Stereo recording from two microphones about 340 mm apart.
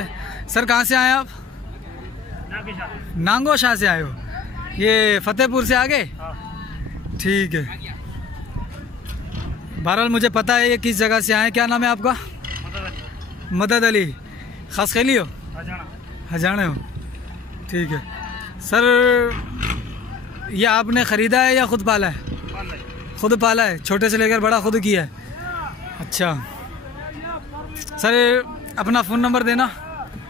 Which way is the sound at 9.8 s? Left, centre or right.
Centre.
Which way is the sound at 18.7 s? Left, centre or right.
Centre.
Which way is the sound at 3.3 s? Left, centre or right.
Centre.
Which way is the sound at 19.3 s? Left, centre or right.
Right.